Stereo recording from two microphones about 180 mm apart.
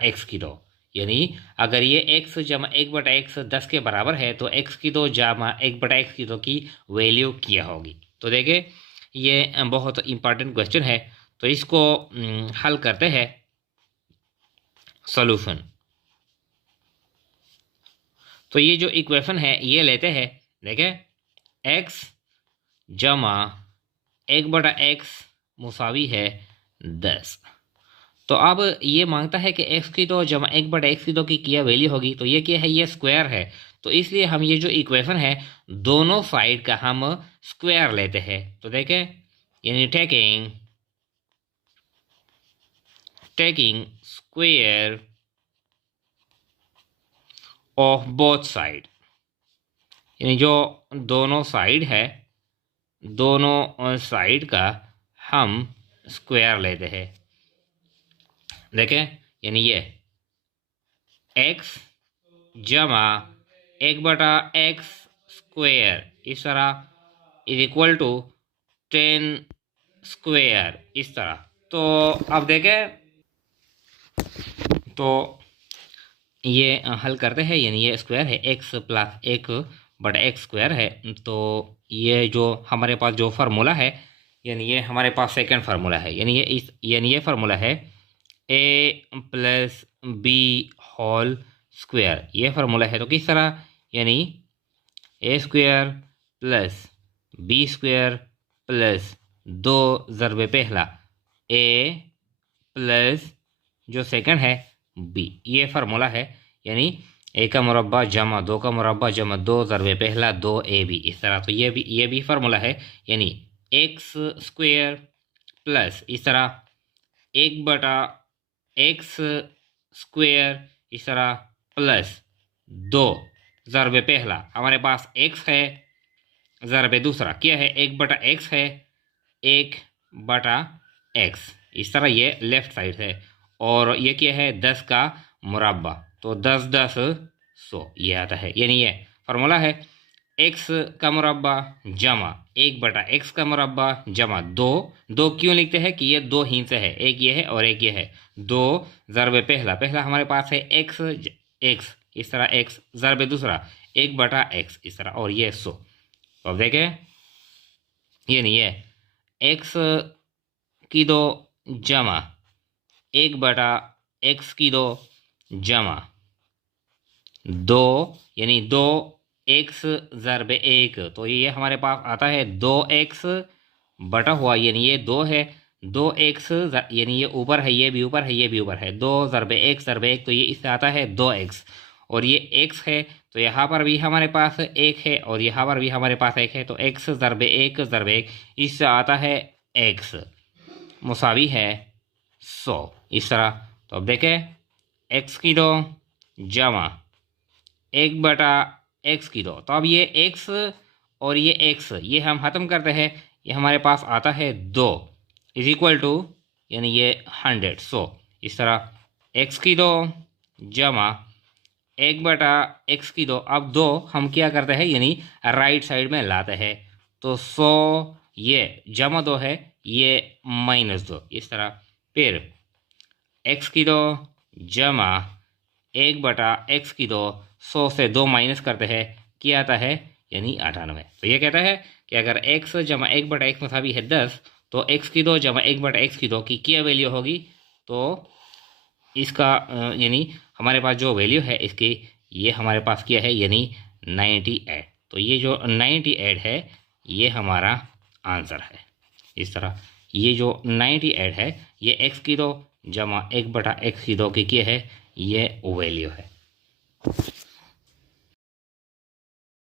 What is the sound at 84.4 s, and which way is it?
Speech, 5° left (ahead or behind).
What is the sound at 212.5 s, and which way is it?
Speech, 20° right (ahead or behind).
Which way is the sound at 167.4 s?
20° right (ahead or behind).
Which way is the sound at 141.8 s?
25° right (ahead or behind).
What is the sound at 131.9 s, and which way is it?
Speech, 30° right (ahead or behind).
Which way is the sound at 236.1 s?
25° right (ahead or behind).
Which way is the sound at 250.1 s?
20° right (ahead or behind).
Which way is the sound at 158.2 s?
25° right (ahead or behind).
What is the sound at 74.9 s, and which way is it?
Speech, 10° right (ahead or behind).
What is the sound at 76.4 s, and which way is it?
Speech, 30° right (ahead or behind).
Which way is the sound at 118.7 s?
30° right (ahead or behind).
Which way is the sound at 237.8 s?
25° right (ahead or behind).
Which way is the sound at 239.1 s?
25° right (ahead or behind).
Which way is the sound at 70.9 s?
25° right (ahead or behind).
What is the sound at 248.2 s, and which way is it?
Writing, 25° right (ahead or behind).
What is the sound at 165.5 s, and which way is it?
Speech, 25° right (ahead or behind).